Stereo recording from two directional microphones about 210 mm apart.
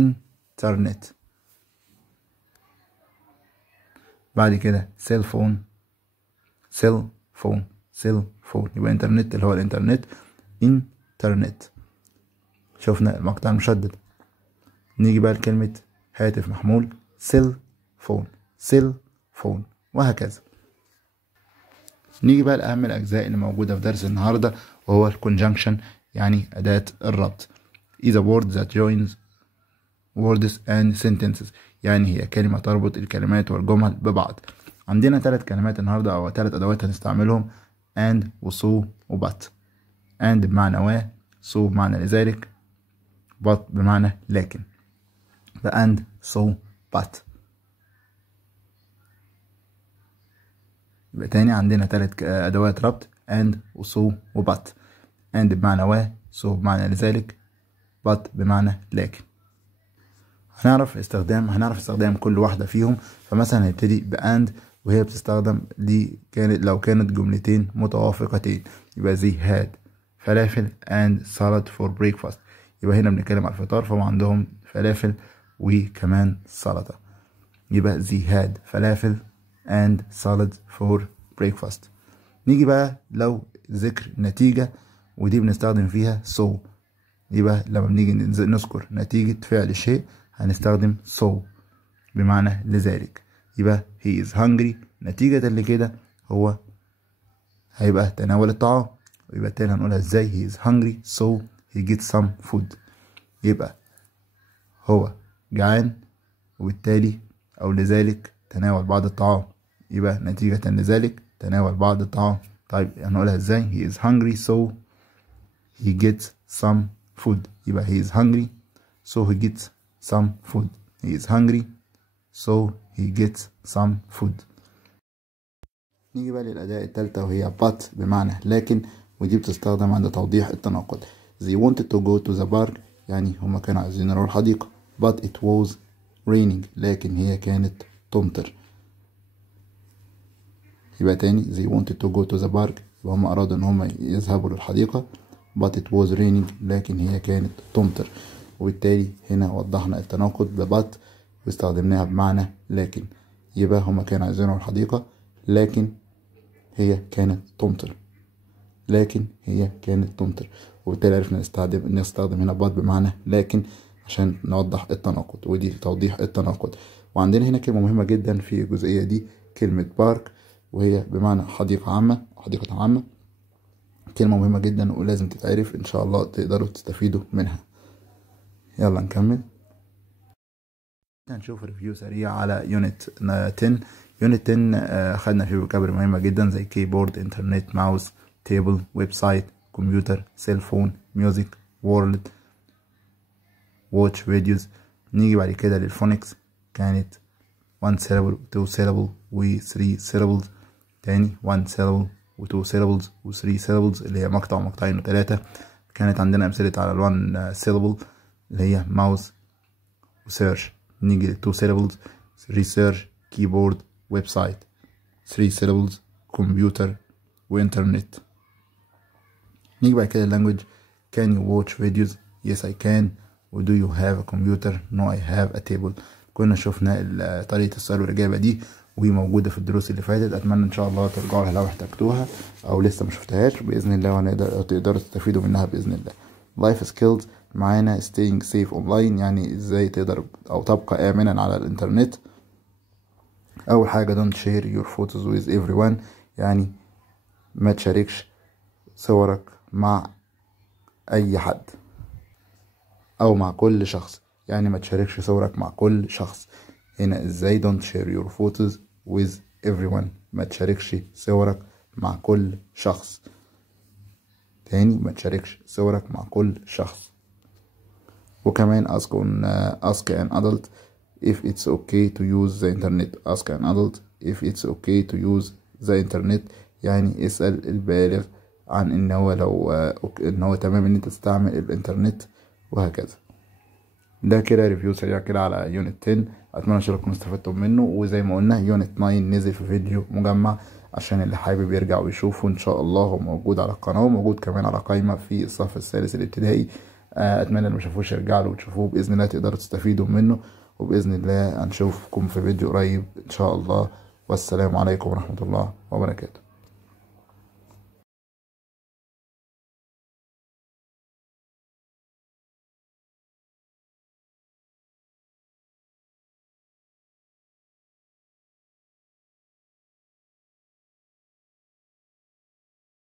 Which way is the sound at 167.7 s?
10° right (ahead or behind).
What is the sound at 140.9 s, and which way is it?
Speech, 20° right (ahead or behind).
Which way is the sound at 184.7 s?
15° right (ahead or behind).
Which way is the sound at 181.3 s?
10° right (ahead or behind).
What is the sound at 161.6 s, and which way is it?
Speech, 25° right (ahead or behind).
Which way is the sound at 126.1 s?
15° right (ahead or behind).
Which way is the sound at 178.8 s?
15° right (ahead or behind).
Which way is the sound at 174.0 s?
15° right (ahead or behind).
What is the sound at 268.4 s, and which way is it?
Speech, 15° right (ahead or behind).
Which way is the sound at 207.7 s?
15° right (ahead or behind).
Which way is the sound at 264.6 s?
15° right (ahead or behind).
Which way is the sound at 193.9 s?
15° right (ahead or behind).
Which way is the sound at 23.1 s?
5° right (ahead or behind).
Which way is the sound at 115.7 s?
15° right (ahead or behind).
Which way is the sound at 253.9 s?
Centre (ahead or behind).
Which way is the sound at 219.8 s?
25° right (ahead or behind).